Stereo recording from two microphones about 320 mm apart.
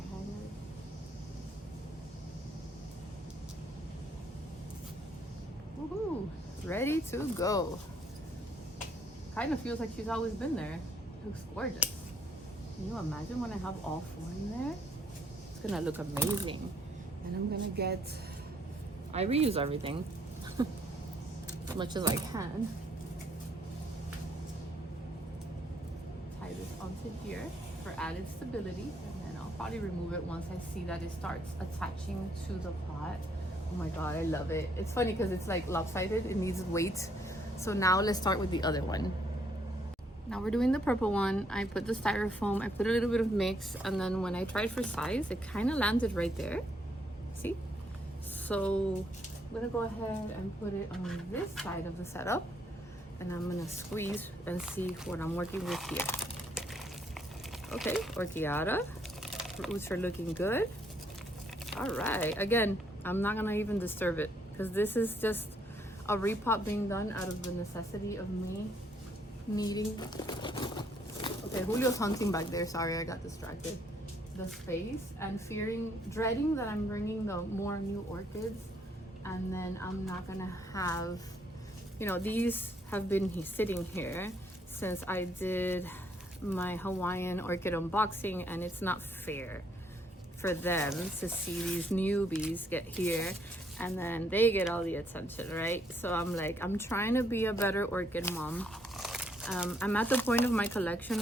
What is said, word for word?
Woohoo! Ready to go. Kind of feels like she's always been there. Looks gorgeous. Can you imagine when I have all four in there? It's gonna look amazing. And I'm gonna get, I reuse everything as much as I can. Tie this onto here for added stability, and then I'll probably remove it once I see that it starts attaching to the pot. Oh my god, I love it. It's funny because it's like lopsided, it needs weight. So now let's start with the other one. Now we're doing the purple one. I put the styrofoam, I put a little bit of mix, and then when I tried for size, it kind of landed right there. See? So I'm gonna go ahead and put it on this side of the setup, and I'm gonna squeeze and see what I'm working with here. Okay, orchiata, roots are looking good. All right, again, I'm not gonna even disturb it because this is just a repot being done out of the necessity of me needing. Okay, Julio's hunting back there. Sorry, I got distracted. The space and fearing, dreading that I'm bringing the more new orchids, and then I'm not gonna have, you know, these have been sitting here since I did my Hawaiian orchid unboxing, and it's not fair for them to see these newbies get here and then they get all the attention, right? So I'm like, I'm trying to be a better orchid mom. Um, I'm at the point of my collection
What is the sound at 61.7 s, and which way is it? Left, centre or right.
Speech, centre.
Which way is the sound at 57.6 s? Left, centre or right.
Centre.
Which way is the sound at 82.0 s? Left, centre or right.
Centre.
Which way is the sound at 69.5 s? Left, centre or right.
Centre.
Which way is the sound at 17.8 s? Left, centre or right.
Right.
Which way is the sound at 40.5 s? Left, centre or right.
Centre.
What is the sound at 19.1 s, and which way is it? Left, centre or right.
Speech, centre.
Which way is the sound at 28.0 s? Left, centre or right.
Centre.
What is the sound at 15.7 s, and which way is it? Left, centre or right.
Speech, centre.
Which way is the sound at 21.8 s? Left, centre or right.
Centre.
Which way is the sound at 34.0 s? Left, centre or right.
Centre.